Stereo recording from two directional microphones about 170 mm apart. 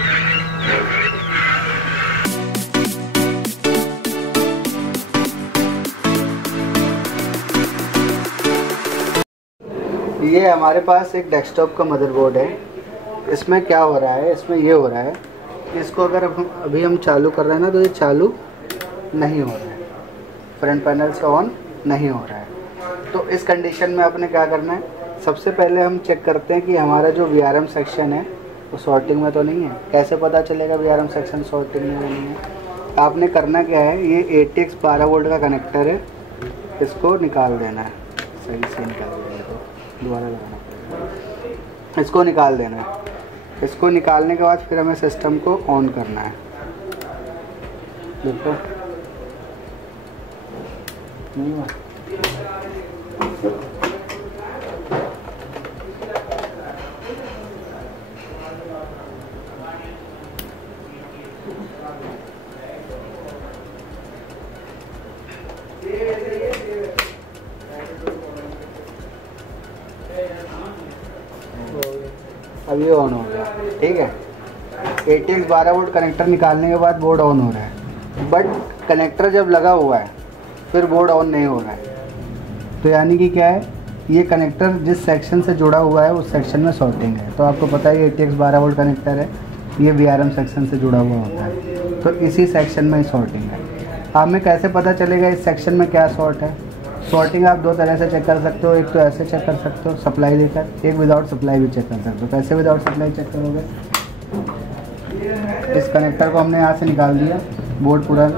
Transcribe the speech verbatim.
ये हमारे पास एक डेस्कटॉप का मदरबोर्ड है। इसमें क्या हो रहा है, इसमें ये हो रहा है कि इसको अगर अब हम अभी हम चालू कर रहे हैं ना तो ये चालू नहीं हो रहा है, फ्रंट पैनल से ऑन नहीं हो रहा है। तो इस कंडीशन में आपने क्या करना है, सबसे पहले हम चेक करते हैं कि हमारा जो वी आर एम सेक्शन है वो सॉर्टिंग में तो नहीं है। कैसे पता चलेगा we R M section sorting में नहीं है? आपने करना क्या है, ये ए टी एक्स बारह वोल्ट का कनेक्टर है, इसको निकाल देना है। सही से निकाल देना, तो दोबारा लगाना पड़ेगा। इसको निकाल देना है। इसको निकालने के बाद फिर हमें सिस्टम को ऑन करना है। देखो अब ये ऑन हो गया, ठीक है। ए टी एक्स बारह वोल्ट कनेक्टर निकालने के बाद बोर्ड ऑन हो रहा है, बट कनेक्टर जब लगा हुआ है फिर बोर्ड ऑन नहीं हो रहा है। तो यानी कि क्या है, ये कनेक्टर जिस सेक्शन से जुड़ा हुआ है उस सेक्शन में शॉर्टिंग है। तो आपको पता है ए टी एक्स बारह वोल्ट कनेक्टर है, ये वी आर एम सेक्शन से जुड़ा हुआ होता है, तो इसी सेक्शन में शॉर्टिंग है। हमें कैसे पता चलेगा इस सेक्शन में क्या शॉर्ट है? शॉर्टिंग आप दो तरह से चेक कर सकते हो। एक तो ऐसे चेक कर सकते हो सप्लाई देकर, एक विदाउट सप्लाई भी चेक कर सकते हो। कैसे विदाउट सप्लाई चेक करोगे? इस कनेक्टर को हमने यहाँ से निकाल दिया, बोर्ड पूरा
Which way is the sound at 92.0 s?
25° right (ahead or behind).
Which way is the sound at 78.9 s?
30° right (ahead or behind).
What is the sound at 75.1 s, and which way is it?
Speech, 40° right (ahead or behind).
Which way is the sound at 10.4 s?
30° right (ahead or behind).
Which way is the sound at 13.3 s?
25° right (ahead or behind).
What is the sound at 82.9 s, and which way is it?
Speech, 35° right (ahead or behind).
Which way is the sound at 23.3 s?
25° right (ahead or behind).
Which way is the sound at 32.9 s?
35° right (ahead or behind).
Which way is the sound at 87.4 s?
20° right (ahead or behind).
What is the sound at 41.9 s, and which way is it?
Speech, 30° right (ahead or behind).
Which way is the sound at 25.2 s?
35° right (ahead or behind).